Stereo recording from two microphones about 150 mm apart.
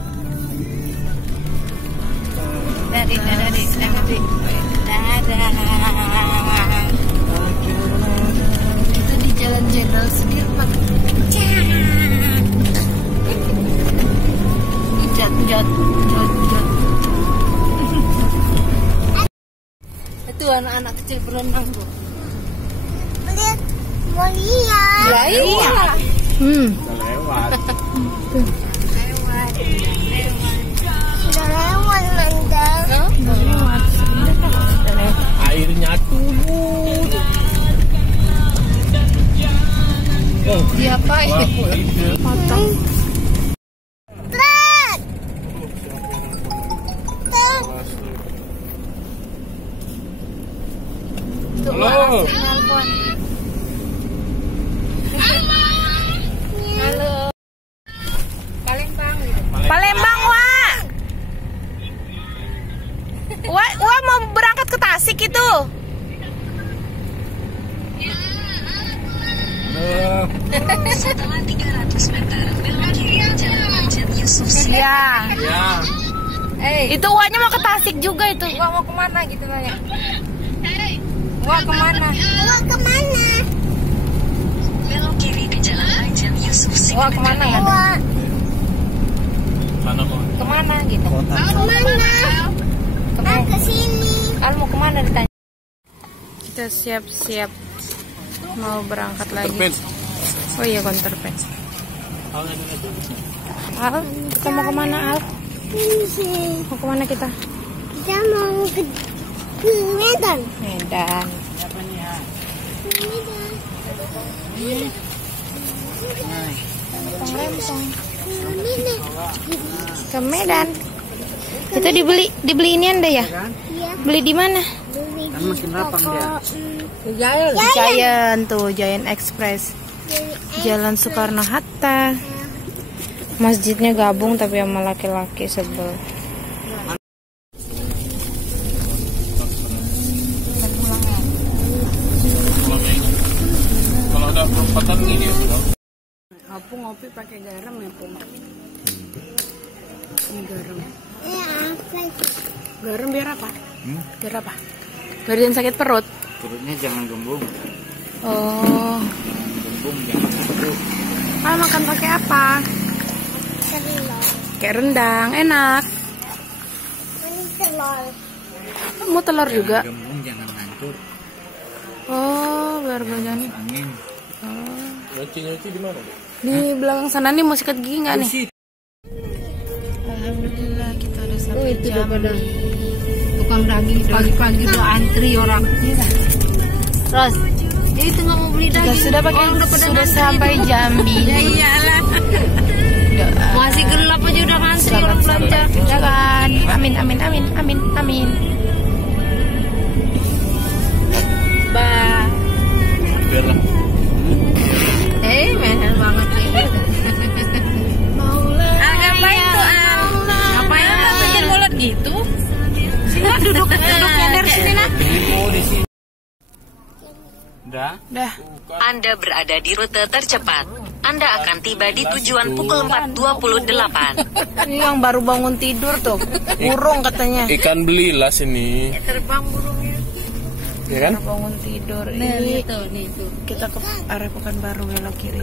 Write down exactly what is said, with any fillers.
Dari, dari, dari, dadah. Itu di Jalan Jenderal Sudirman. Jat, jat, jat, jat. Itu anak-anak kecil berenang tuh. Lihat, mau lihat. Ya, iya. Hmm. Lewat. Lewat. Lewat. Sudah lewat, Nanda. Sudah lewat. Sudah lewat. Airnya turun. Oh, diapain? Potong. Halo. Halo. Palembang. Palembang, Wak. Wak, Wak mau berangkat ke Tasik itu. Setelah tiga ratus meter belok kiri Jalan Majen Yusuf. Iya. Iya. Eh, itu Waknya mau ke Tasik juga itu. Wak mau kemana gitu nanya. Wak kemana? Wak kemana? Belok kiri ke Jalan Majen Yusuf. Wak kemana ya? Wak. Kemana gitu? Kemana? Kemana? Ke sini. Al mau kemana ditanya? Kita siap-siap mau berangkat lagi. Oh iya, counterpen. Al, kita mau kemana, Al? Mau kemana kita? Kita mau ke Medan. Medan. Ke Medan. Itu dibeli dibeli ini Anda ya? Beli di mana? Kan makin lapang dia. Giant. Giant tuh, Giant Express. Jalan Soekarno Hatta. Masjidnya gabung tapi sama laki-laki sebel. Kalau ada perempatan gini ya. Aku ngopi pakai garam ya, Pung. Ini garam. Garam biar apa? Hmm? Biar apa? Biar jangan sakit perut. Perutnya jangan gembung. Oh. Gembung jangan gembung. Ah, makan pakai apa? Telur. Kayak rendang, enak. Ini telur. Mau telur jangan juga? Gembung jangan hancur. Oh, biar banyak angin. Oh. Nyuci-nyuci di mana? Di belakang sana nih mau sikat gigi nggak nih? Alhamdulillah kita udah sampai. Oh, itu udah pada tukang daging pagi-pagi udah antri orang. Terus itu nggak mau beli daging. Kita sudah pakai, oh, sudah sampai Jambi. Ya iyalah. Masih gelap aja udah ngantri orang belanja. Jalan. Amin amin amin amin amin. Bah. Eh, mahal banget ini. Ah, ngapain tuh, Al? Ngapain Al bikin mulut gitu? Sini duduk, duduknya dari sini nak. Dah. Dah. Anda berada di rute tercepat. Anda akan tiba di tujuan pukul empat dua puluh delapan. Ini yang baru bangun tidur tuh. Burung katanya. Ikan belilah sini. Terbang burungnya. Ya kan? Bangun tidur. Nah, ini tuh, nih tuh. Kita ke arah Pekanbaru belok kiri.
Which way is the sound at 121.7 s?
5° right (ahead or behind).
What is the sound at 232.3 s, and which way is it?
Speech, 40° left (ahead or behind).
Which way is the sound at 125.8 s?
10° right (ahead or behind).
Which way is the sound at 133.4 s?
Centre (ahead or behind).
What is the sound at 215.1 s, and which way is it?
Speech, 45° right (ahead or behind).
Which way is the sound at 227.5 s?
90° right.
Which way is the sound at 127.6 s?
10° right (ahead or behind).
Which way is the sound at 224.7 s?
Centre (ahead or behind).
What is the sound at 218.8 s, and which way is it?
Speech, 55° left (ahead or behind).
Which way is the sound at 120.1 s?
Centre (ahead or behind).